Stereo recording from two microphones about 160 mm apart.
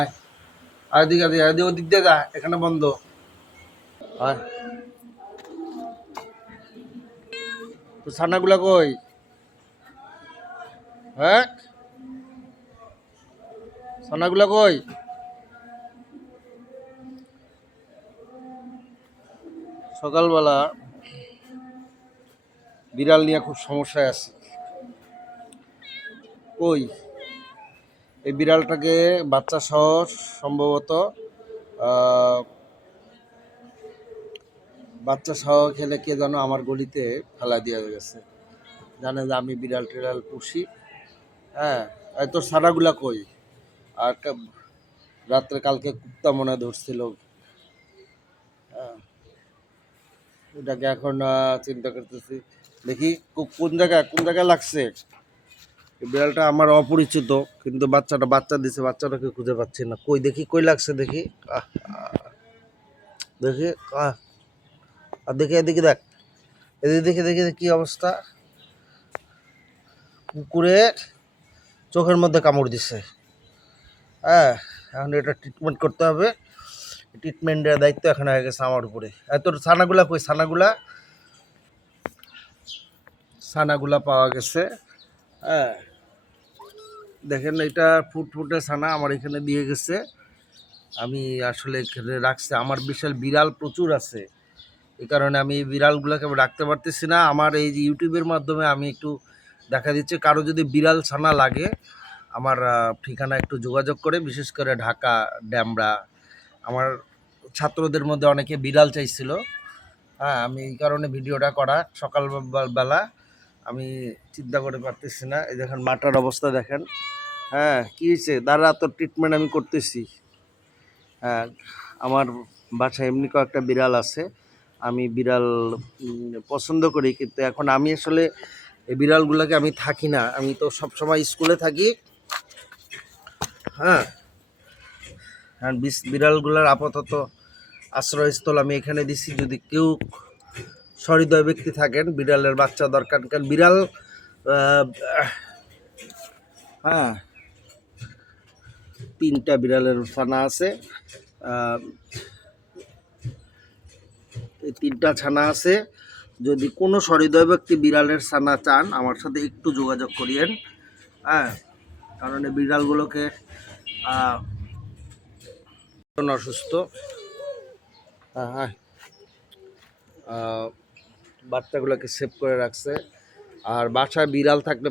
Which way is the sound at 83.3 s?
5° right (ahead or behind).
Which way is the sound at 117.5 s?
5° left (ahead or behind).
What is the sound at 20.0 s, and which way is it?
Music, centre (ahead or behind).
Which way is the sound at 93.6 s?
15° right (ahead or behind).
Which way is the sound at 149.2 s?
20° left (ahead or behind).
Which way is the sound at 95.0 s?
Centre (ahead or behind).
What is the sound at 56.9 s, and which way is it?
Speech, 55° right (ahead or behind).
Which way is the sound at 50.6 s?
15° right (ahead or behind).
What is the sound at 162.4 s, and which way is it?
A man's voice, 15° left (ahead or behind).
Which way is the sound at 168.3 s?
5° left (ahead or behind).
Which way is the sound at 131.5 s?
30° right (ahead or behind).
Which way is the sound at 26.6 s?
5° right (ahead or behind).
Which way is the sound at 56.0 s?
15° right (ahead or behind).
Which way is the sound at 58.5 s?
10° right (ahead or behind).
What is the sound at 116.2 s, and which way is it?
Speech, centre (ahead or behind).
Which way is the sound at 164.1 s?
15° left (ahead or behind).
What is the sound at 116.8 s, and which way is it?
Cat, 15° right (ahead or behind).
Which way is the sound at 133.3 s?
10° right (ahead or behind).